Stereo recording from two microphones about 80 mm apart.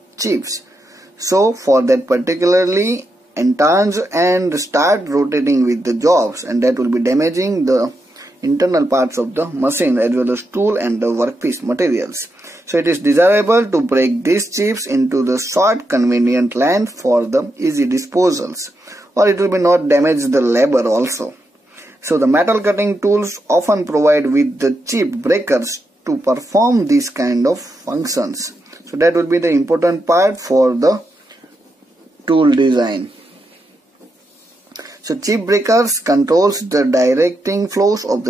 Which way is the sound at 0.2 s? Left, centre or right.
Right.